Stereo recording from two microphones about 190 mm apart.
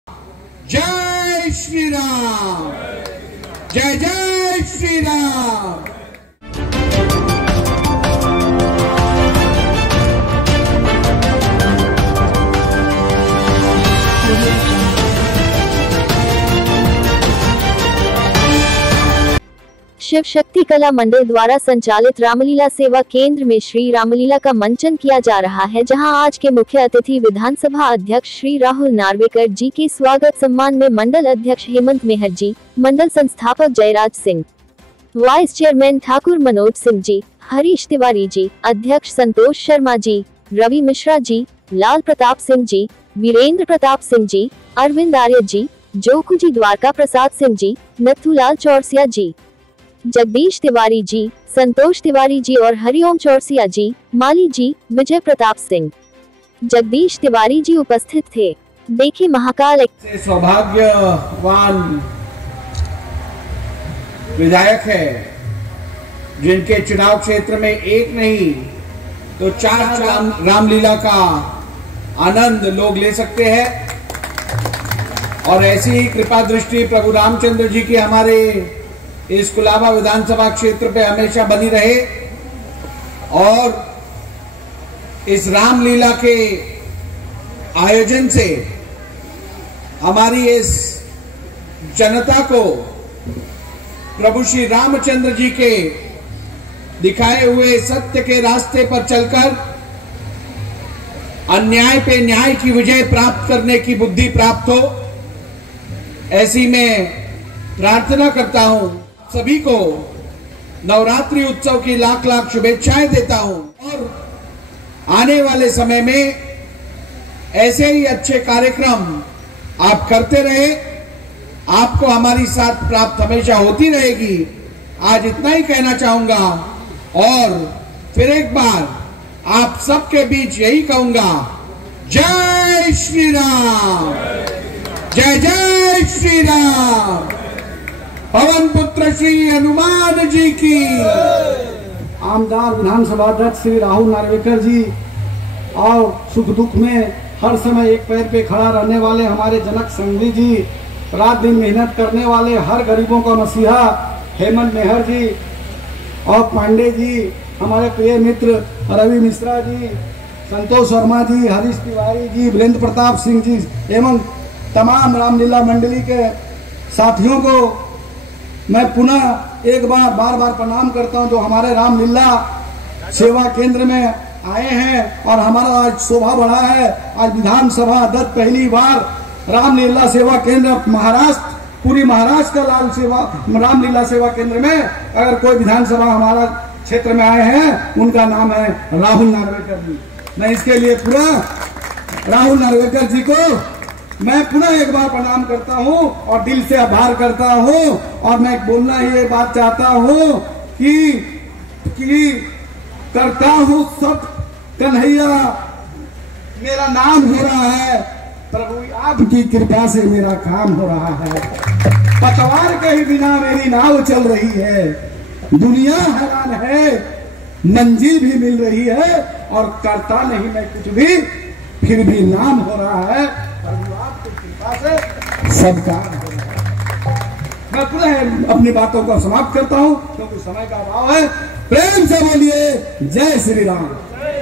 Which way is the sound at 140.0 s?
55° right (ahead or behind).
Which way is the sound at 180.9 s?
35° right (ahead or behind).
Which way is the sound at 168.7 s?
55° right (ahead or behind).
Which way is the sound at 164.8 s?
50° right (ahead or behind).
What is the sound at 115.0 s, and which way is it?
A man's voice, 55° right (ahead or behind).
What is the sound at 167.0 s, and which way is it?
A man's voice, 55° right (ahead or behind).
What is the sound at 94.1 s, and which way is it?
A man's voice, 50° right (ahead or behind).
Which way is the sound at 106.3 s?
50° right (ahead or behind).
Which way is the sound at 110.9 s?
50° right (ahead or behind).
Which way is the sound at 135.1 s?
55° right (ahead or behind).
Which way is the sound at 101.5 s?
50° right (ahead or behind).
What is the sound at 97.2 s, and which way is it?
A man's voice, 55° right (ahead or behind).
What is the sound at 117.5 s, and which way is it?
A man's voice, 55° right (ahead or behind).